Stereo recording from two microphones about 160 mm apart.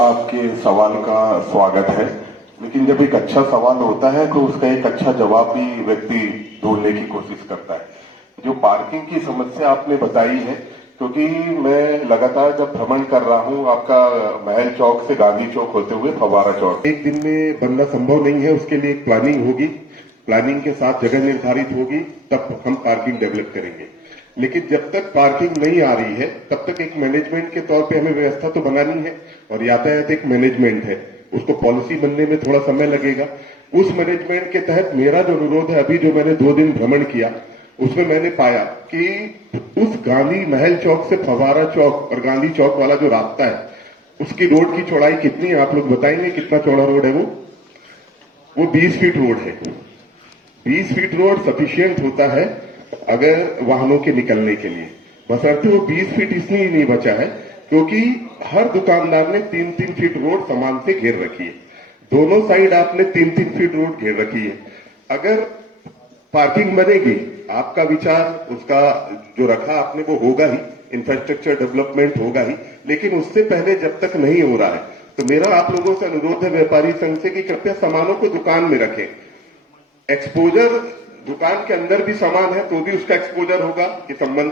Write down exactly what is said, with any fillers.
आपके सवाल का स्वागत है, लेकिन जब एक अच्छा सवाल होता है तो उसका एक अच्छा जवाब भी व्यक्ति ढूंढने की कोशिश करता है। जो पार्किंग की समस्या आपने बताई है, क्योंकि मैं लगातार जब भ्रमण कर रहा हूं आपका महल चौक से गांधी चौक होते हुए फव्वारा चौक, एक दिन में बनना संभव नहीं है, उसके लिए एक प्लानिंग होगी, प्लानिंग के साथ जगह निर्धारित होगी, तब हम पार्किंग डेवलप करेंगे। लेकिन जब तक पार्किंग नहीं आ रही है तब तक एक मैनेजमेंट के तौर पे हमें व्यवस्था तो बनानी है, और यातायात एक मैनेजमेंट है, उसको पॉलिसी बनने में थोड़ा समय लगेगा। उस मैनेजमेंट के तहत मेरा जो अनुरोध है, अभी जो मैंने दो दिन भ्रमण किया उसमें मैंने पाया कि उस गांधी महल चौक से फव्वारा चौक और गांधी चौक वाला जो रास्ता है उसकी रोड की चौड़ाई कितनी है, आप लोग बताएंगे कितना चौड़ा रोड है? वो वो बीस फीट रोड है। बीस फीट रोड सफिशियंट होता है अगर वाहनों के निकलने के लिए, बशर्ते वो बीस फीट इसलिए नहीं बचा है क्योंकि हर दुकानदार ने तीन तीन फीट रोड समान से घेर रखी है। दोनों साइड आपने तीन तीन फीट रोड घेर रखी है। अगर पार्किंग बनेगी, आपका विचार, उसका जो रखा आपने वो होगा ही, इंफ्रास्ट्रक्चर डेवलपमेंट होगा ही, लेकिन उससे पहले जब तक नहीं हो रहा है तो मेरा आप लोगों से अनुरोध है व्यापारी संघ से कि कृपया सामानों को दुकान में रखें। एक्सपोजर दुकान के अंदर भी सामान है तो भी उसका एक्सपोजर होगा कि संबंध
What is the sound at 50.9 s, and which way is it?
Speech, 70° right (ahead or behind).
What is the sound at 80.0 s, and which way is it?
Speech, 75° right (ahead or behind).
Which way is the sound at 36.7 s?
60° right (ahead or behind).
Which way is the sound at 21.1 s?
70° right (ahead or behind).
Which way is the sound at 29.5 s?
75° right (ahead or behind).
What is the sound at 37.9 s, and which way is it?
A man's voice, 70° right (ahead or behind).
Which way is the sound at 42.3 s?
75° right (ahead or behind).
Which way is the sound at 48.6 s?
75° right (ahead or behind).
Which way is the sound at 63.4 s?
65° right (ahead or behind).